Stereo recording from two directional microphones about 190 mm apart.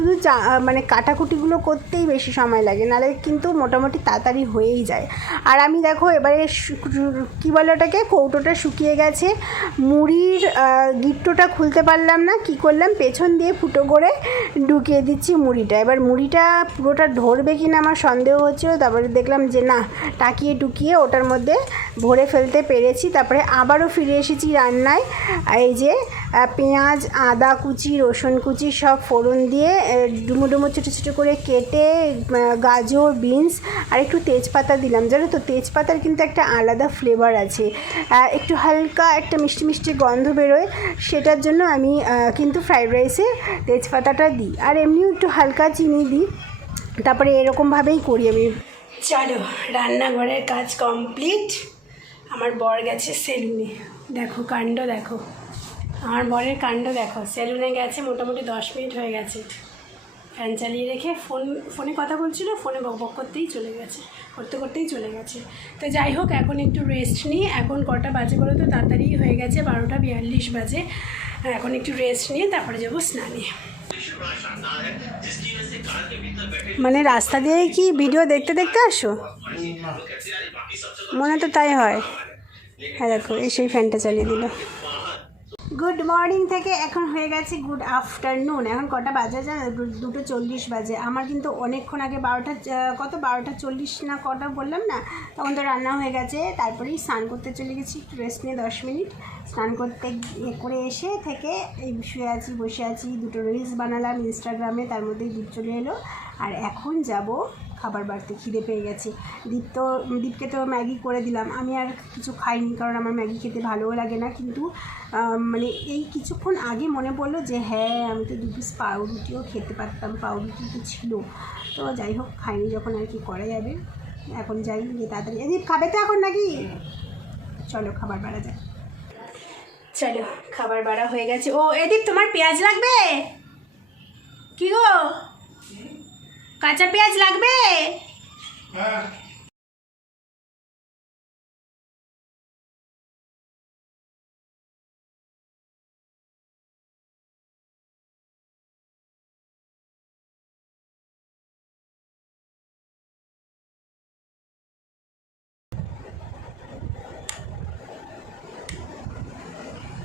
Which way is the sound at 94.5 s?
Centre (ahead or behind).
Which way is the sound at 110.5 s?
5° left (ahead or behind).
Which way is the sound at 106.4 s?
5° left (ahead or behind).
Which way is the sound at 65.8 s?
Centre (ahead or behind).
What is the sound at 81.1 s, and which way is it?
Speech, centre (ahead or behind).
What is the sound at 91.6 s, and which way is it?
A woman's voice, 5° left (ahead or behind).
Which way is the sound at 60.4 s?
5° right (ahead or behind).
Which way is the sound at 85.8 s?
5° left (ahead or behind).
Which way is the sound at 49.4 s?
Centre (ahead or behind).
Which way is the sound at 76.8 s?
Centre (ahead or behind).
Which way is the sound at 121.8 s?
5° left (ahead or behind).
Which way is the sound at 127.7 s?
10° left (ahead or behind).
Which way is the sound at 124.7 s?
10° left (ahead or behind).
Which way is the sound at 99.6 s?
10° left (ahead or behind).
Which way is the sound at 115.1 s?
5° left (ahead or behind).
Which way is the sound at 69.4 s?
Centre (ahead or behind).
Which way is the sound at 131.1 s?
5° right (ahead or behind).